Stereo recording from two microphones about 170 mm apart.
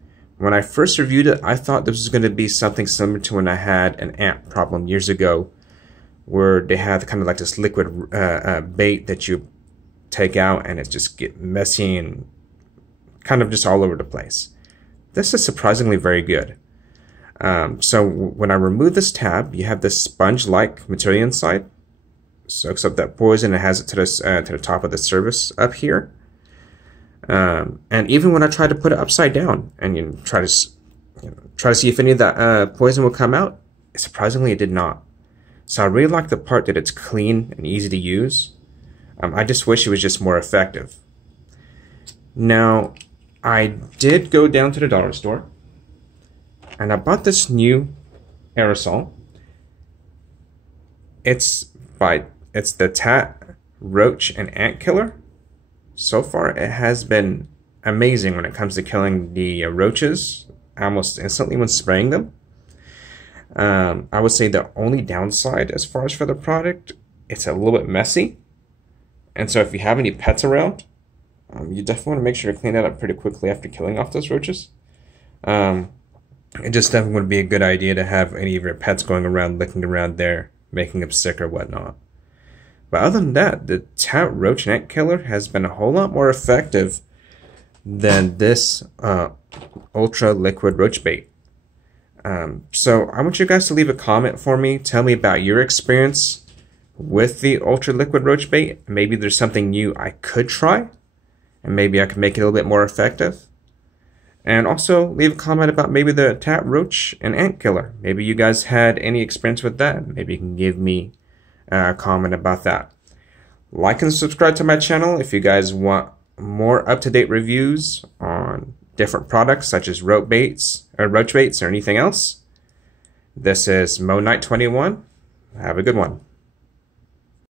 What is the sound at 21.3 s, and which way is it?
Speech, 15° right (ahead or behind).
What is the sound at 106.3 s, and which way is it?
Speech, 15° right (ahead or behind).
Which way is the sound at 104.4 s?
10° right (ahead or behind).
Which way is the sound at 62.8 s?
15° right (ahead or behind).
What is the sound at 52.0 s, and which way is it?
Speech, 10° right (ahead or behind).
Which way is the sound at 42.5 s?
20° right (ahead or behind).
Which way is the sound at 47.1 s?
25° right (ahead or behind).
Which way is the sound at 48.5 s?
60° right (ahead or behind).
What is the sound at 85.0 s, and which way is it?
Speech, 10° right (ahead or behind).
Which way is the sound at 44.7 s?
55° right (ahead or behind).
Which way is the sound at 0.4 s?
15° right (ahead or behind).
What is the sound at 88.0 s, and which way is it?
Speech, 25° right (ahead or behind).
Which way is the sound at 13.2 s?
10° right (ahead or behind).